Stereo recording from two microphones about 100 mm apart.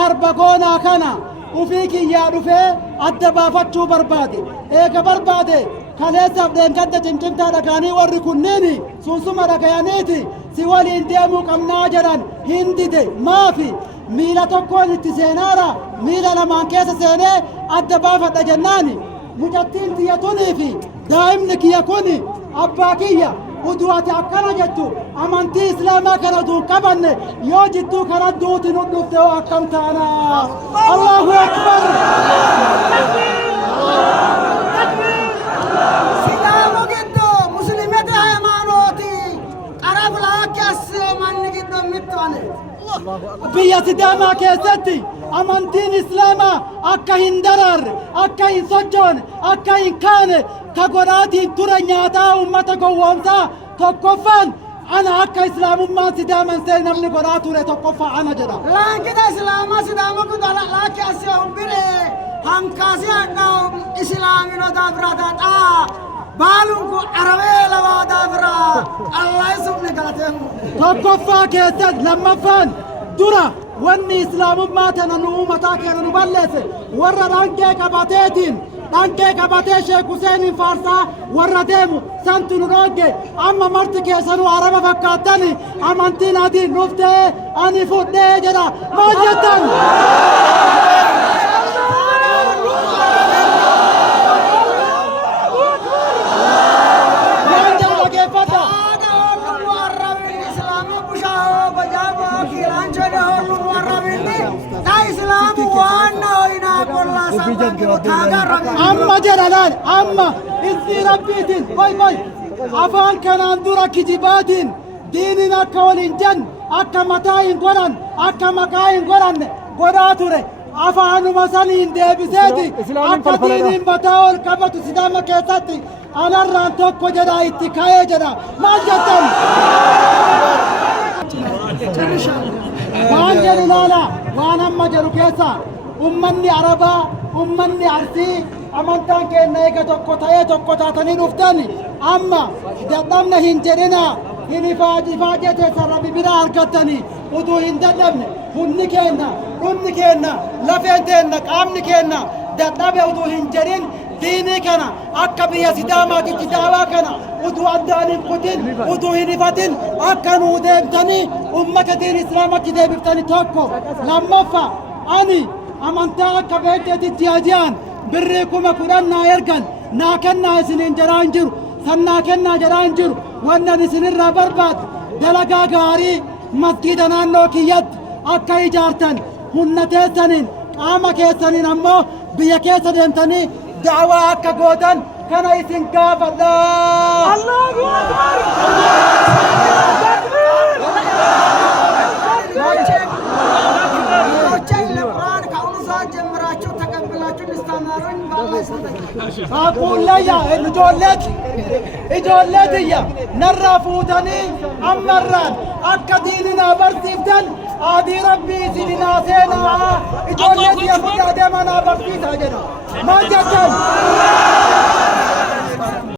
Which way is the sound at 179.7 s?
45° right (ahead or behind).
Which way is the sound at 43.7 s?
70° right (ahead or behind).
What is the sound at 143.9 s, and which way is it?
A man's voice, 45° right (ahead or behind).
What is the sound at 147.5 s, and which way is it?
A man's voice, 90° right.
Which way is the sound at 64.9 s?
40° right (ahead or behind).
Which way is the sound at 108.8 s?
45° right (ahead or behind).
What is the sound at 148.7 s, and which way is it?
Music, 60° right (ahead or behind).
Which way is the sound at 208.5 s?
10° right (ahead or behind).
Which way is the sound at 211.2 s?
30° right (ahead or behind).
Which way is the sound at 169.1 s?
55° right (ahead or behind).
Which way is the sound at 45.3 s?
60° right (ahead or behind).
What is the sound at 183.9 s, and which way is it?
A man's voice, 15° right (ahead or behind).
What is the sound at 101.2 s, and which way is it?
Music, 30° right (ahead or behind).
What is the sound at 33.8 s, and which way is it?
Battle cry, 15° right (ahead or behind).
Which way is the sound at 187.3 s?
20° right (ahead or behind).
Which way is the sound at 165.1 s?
75° right (ahead or behind).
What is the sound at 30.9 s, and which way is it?
A man's voice, 35° right (ahead or behind).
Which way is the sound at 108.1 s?
30° right (ahead or behind).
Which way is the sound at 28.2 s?
45° right (ahead or behind).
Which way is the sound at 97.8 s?
80° right.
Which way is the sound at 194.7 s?
10° right (ahead or behind).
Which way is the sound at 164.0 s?
60° right (ahead or behind).